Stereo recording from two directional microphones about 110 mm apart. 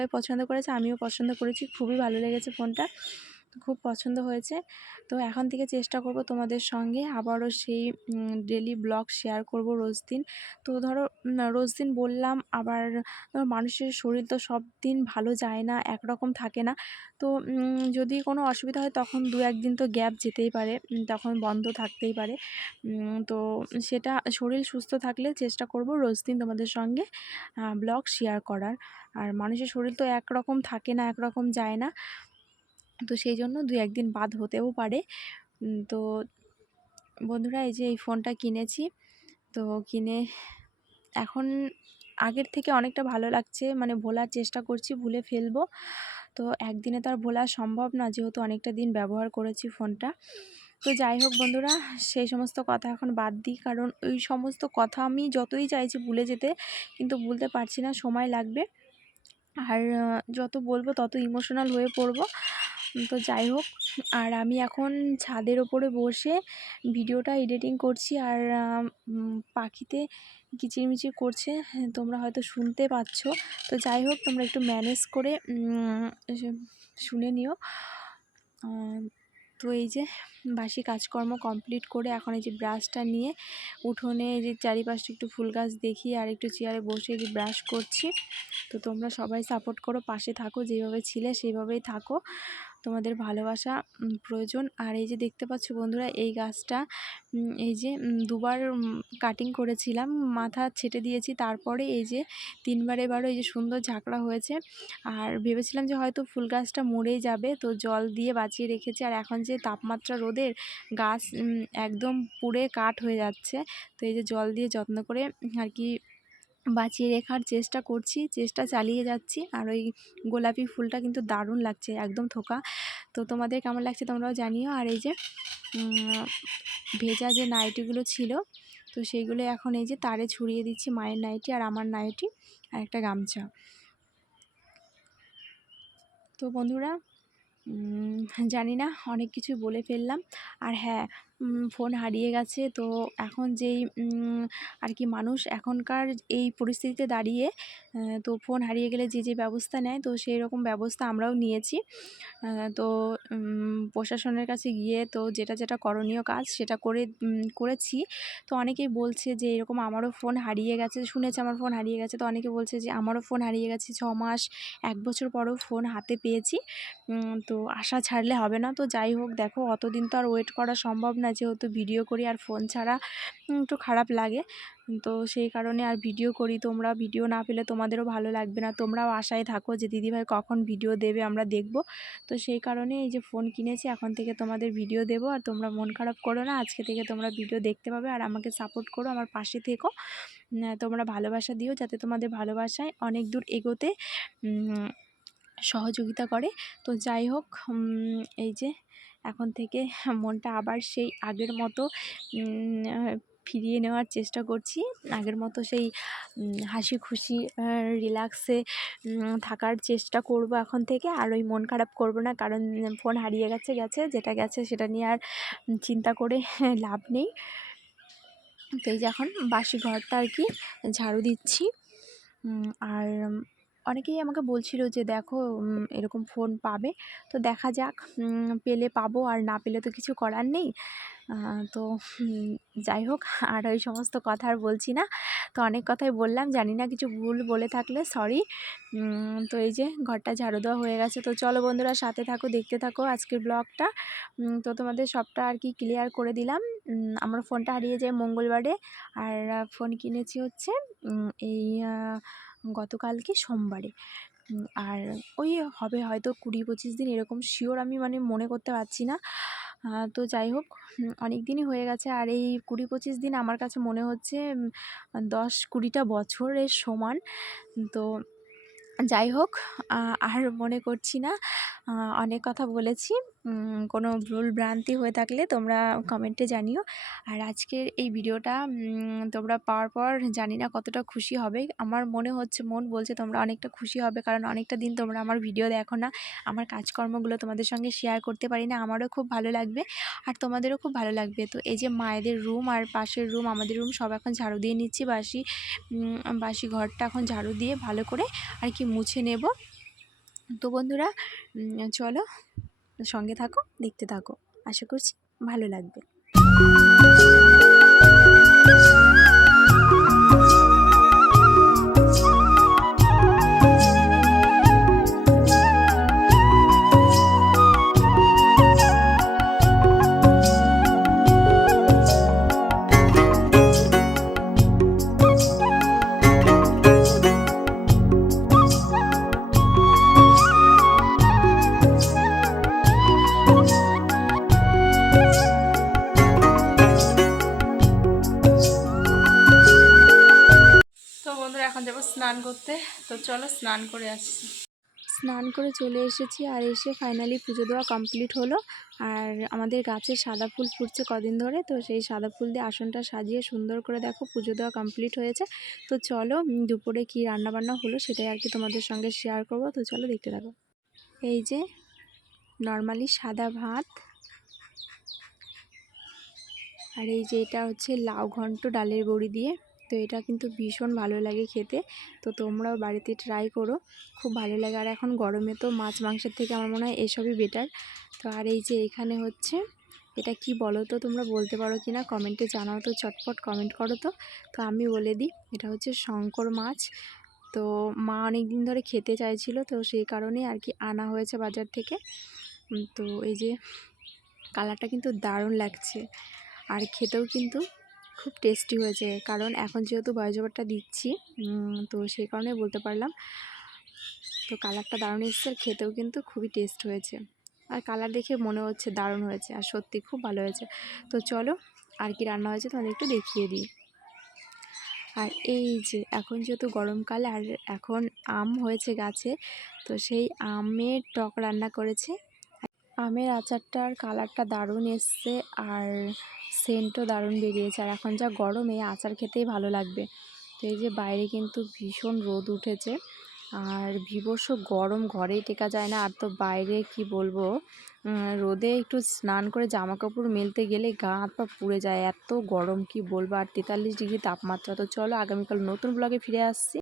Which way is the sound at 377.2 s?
55° right (ahead or behind).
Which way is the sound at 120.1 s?
10° right (ahead or behind).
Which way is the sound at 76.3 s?
25° right (ahead or behind).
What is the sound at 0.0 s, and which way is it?
Speech, 10° right (ahead or behind).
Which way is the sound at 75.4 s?
5° right (ahead or behind).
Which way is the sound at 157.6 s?
15° right (ahead or behind).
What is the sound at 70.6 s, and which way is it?
Speech, 30° right (ahead or behind).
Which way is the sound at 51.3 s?
35° right (ahead or behind).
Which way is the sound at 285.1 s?
20° right (ahead or behind).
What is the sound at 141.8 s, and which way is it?
Speech, 10° right (ahead or behind).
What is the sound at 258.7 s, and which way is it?
Speech, 30° right (ahead or behind).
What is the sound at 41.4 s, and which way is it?
Speech, 10° right (ahead or behind).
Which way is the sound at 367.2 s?
30° right (ahead or behind).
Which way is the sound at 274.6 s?
65° right (ahead or behind).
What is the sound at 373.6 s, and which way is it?
A woman's voice, 45° right (ahead or behind).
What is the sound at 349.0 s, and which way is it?
Speech, 45° right (ahead or behind).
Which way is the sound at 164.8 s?
5° right (ahead or behind).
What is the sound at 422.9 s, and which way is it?
Speech, 40° right (ahead or behind).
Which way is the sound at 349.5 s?
30° right (ahead or behind).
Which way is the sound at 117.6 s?
20° right (ahead or behind).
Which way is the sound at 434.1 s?
30° right (ahead or behind).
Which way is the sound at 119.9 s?
5° left (ahead or behind).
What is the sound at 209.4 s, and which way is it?
Speech, 20° right (ahead or behind).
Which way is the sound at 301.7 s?
35° right (ahead or behind).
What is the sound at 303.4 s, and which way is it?
Speech, 25° right (ahead or behind).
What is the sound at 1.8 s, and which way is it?
Speech, 30° right (ahead or behind).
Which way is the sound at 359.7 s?
30° right (ahead or behind).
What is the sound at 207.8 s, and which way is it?
Speech, 15° right (ahead or behind).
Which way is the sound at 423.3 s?
40° right (ahead or behind).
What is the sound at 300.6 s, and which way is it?
Speech, 10° right (ahead or behind).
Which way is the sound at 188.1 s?
15° right (ahead or behind).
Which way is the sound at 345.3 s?
35° right (ahead or behind).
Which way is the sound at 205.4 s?
25° right (ahead or behind).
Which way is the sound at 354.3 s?
30° right (ahead or behind).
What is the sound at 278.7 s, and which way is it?
Speech, 5° right (ahead or behind).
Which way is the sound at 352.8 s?
35° right (ahead or behind).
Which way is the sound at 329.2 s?
Centre (ahead or behind).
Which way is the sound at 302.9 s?
15° right (ahead or behind).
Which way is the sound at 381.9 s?
45° right (ahead or behind).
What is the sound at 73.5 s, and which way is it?
Speech, 25° right (ahead or behind).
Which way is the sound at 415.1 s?
30° right (ahead or behind).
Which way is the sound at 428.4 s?
45° right (ahead or behind).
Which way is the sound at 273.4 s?
10° right (ahead or behind).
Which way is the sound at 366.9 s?
40° right (ahead or behind).